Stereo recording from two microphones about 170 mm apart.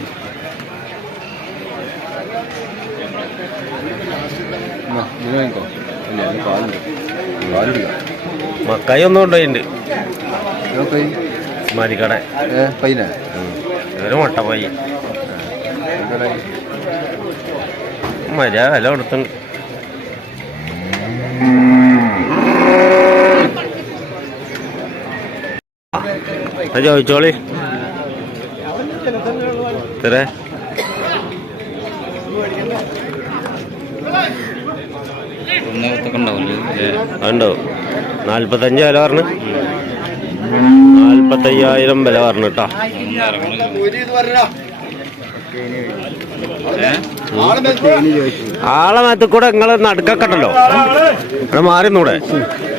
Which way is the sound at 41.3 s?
10° left (ahead or behind).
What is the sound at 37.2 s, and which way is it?
Speech, 15° left (ahead or behind).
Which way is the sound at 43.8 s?
90° left.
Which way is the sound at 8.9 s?
Centre (ahead or behind).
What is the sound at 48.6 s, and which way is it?
Speech, 10° left (ahead or behind).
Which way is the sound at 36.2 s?
50° left (ahead or behind).